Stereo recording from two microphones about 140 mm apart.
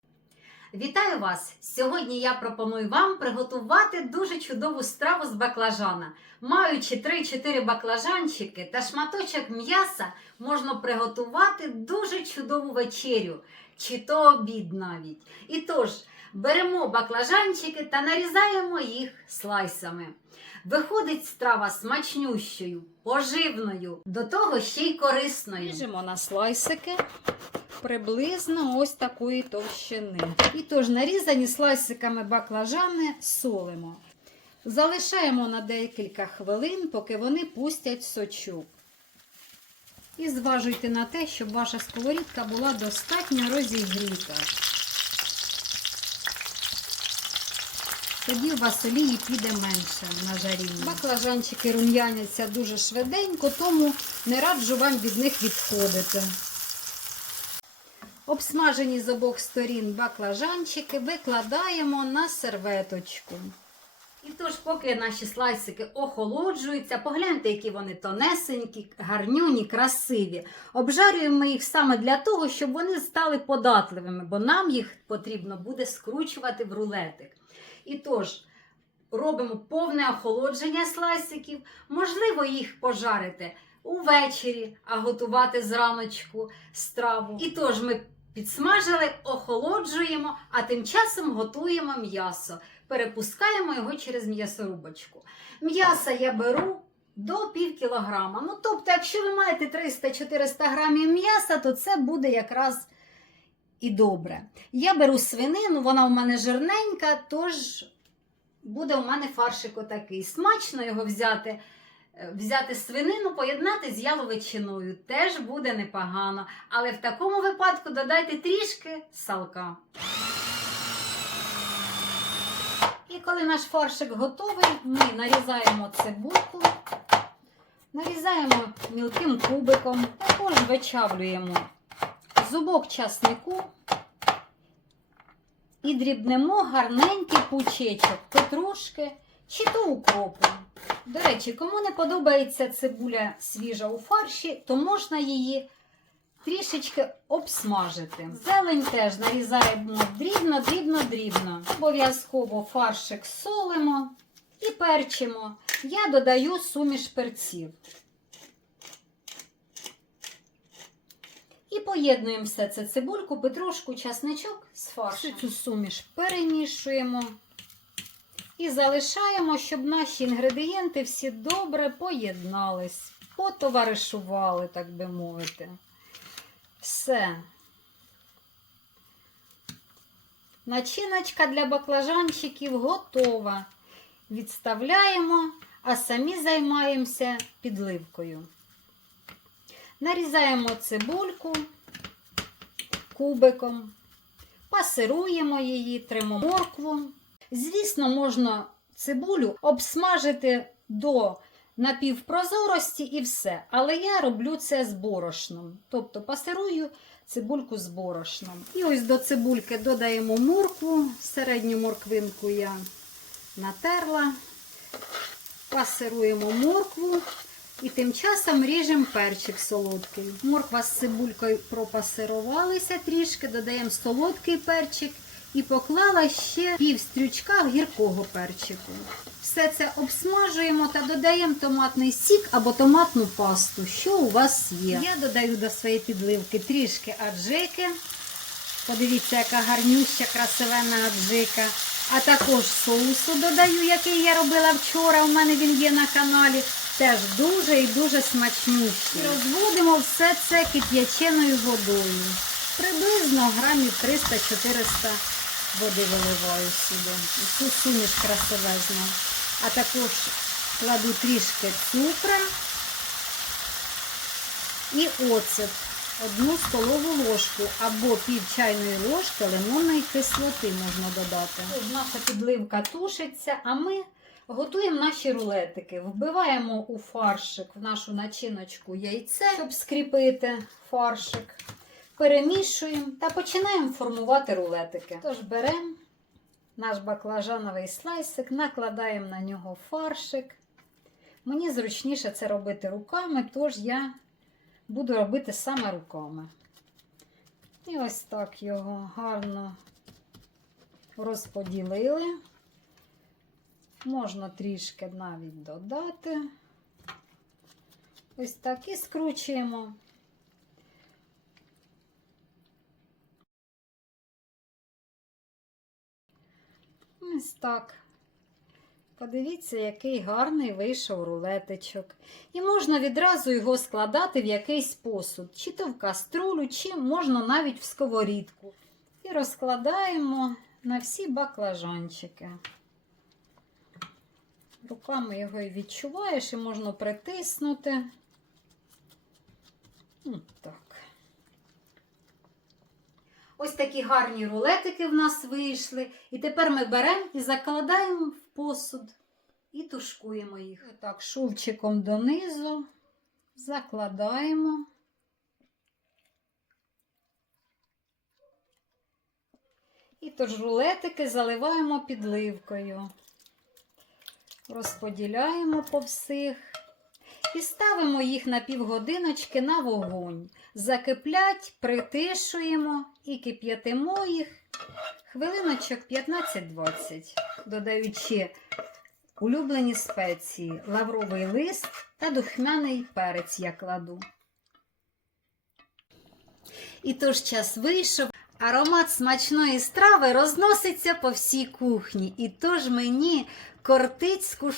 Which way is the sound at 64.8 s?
5° left (ahead or behind).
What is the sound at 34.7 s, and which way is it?
Speech, 80° left.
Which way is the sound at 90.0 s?
5° left (ahead or behind).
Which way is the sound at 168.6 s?
45° left (ahead or behind).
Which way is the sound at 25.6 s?
50° left (ahead or behind).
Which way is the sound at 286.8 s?
35° left (ahead or behind).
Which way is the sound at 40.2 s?
90° left.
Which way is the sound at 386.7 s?
90° left.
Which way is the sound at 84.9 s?
5° left (ahead or behind).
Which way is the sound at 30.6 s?
70° left (ahead or behind).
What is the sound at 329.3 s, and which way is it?
Speech, 50° left (ahead or behind).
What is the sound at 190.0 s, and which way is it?
Speech, 55° left (ahead or behind).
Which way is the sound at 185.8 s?
55° left (ahead or behind).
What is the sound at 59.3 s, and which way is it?
Speech, 70° left (ahead or behind).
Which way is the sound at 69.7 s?
30° left (ahead or behind).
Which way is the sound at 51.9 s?
70° left (ahead or behind).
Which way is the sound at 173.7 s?
60° left (ahead or behind).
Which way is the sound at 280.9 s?
50° left (ahead or behind).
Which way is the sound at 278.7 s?
70° left (ahead or behind).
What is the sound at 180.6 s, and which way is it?
Speech, 55° left (ahead or behind).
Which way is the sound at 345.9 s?
30° left (ahead or behind).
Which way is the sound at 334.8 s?
50° left (ahead or behind).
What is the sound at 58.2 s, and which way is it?
Frying, 65° left (ahead or behind).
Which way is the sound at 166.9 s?
50° left (ahead or behind).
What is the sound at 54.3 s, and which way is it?
Frying, 70° left (ahead or behind).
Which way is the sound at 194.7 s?
60° left (ahead or behind).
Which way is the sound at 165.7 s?
55° left (ahead or behind).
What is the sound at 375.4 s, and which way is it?
Speech, 65° left (ahead or behind).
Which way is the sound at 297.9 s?
55° left (ahead or behind).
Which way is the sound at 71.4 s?
30° left (ahead or behind).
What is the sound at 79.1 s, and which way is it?
Speech, 10° left (ahead or behind).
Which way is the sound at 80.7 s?
10° left (ahead or behind).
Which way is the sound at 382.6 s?
65° left (ahead or behind).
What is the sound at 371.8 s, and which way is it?
Speech, 65° left (ahead or behind).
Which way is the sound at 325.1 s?
40° left (ahead or behind).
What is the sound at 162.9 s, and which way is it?
Speech, 45° left (ahead or behind).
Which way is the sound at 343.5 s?
15° left (ahead or behind).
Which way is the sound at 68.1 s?
20° left (ahead or behind).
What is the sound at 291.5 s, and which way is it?
A woman's voice, 40° left (ahead or behind).